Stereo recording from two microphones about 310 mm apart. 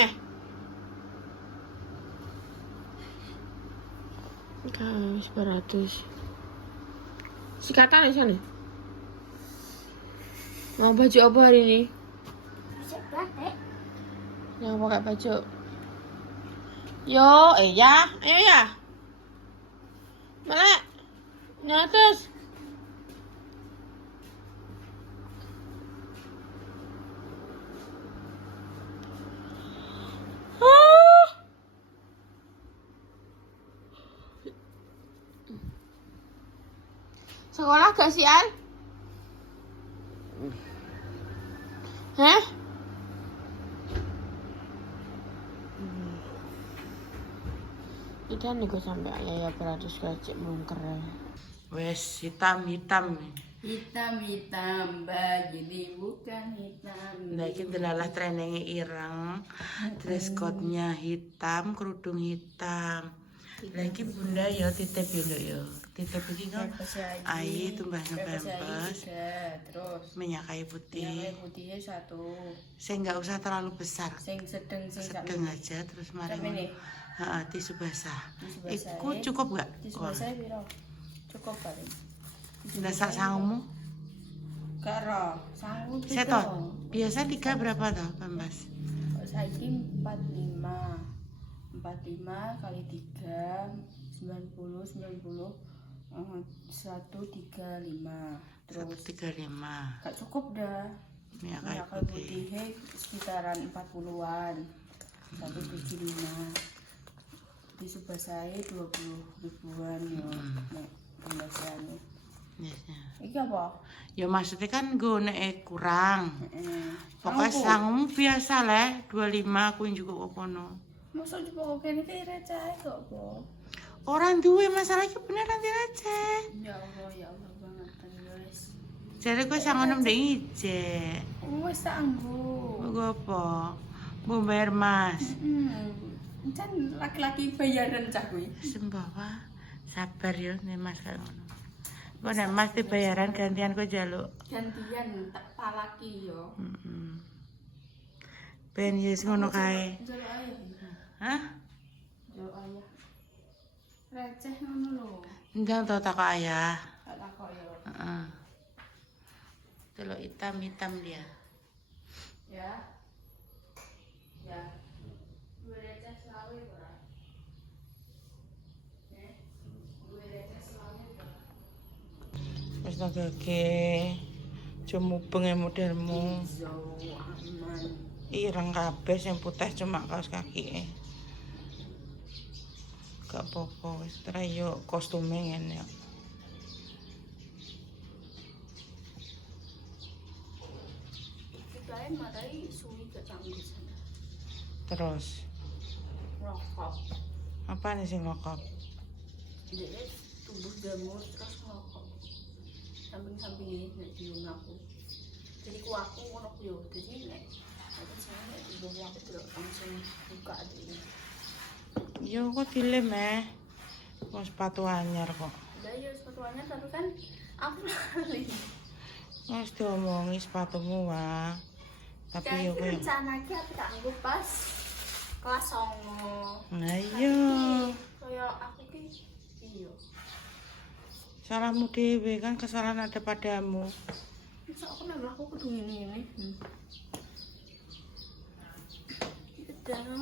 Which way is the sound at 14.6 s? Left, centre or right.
Centre.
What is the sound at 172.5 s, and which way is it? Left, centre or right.
Speech, centre.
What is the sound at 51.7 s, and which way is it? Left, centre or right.
A woman's voice, centre.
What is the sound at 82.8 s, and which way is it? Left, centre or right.
A woman's voice, centre.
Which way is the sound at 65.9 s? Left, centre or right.
Centre.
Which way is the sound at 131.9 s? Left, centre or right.
Centre.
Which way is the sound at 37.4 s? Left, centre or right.
Centre.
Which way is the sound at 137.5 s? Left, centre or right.
Centre.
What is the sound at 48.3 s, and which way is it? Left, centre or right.
Speech, centre.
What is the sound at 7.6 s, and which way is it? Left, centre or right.
Speech, right.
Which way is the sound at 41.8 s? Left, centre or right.
Centre.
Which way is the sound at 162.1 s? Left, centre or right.
Centre.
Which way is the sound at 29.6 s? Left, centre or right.
Centre.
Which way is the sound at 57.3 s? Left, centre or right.
Centre.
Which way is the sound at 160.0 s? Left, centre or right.
Centre.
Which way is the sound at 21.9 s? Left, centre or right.
Right.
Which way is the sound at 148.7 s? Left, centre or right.
Centre.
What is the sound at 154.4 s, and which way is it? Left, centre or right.
A woman's voice, centre.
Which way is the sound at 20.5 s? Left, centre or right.
Centre.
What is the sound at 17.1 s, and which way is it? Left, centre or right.
A woman's voice, centre.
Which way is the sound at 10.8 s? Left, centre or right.
Right.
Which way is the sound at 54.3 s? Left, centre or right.
Centre.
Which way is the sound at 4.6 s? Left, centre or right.
Right.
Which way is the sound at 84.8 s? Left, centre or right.
Centre.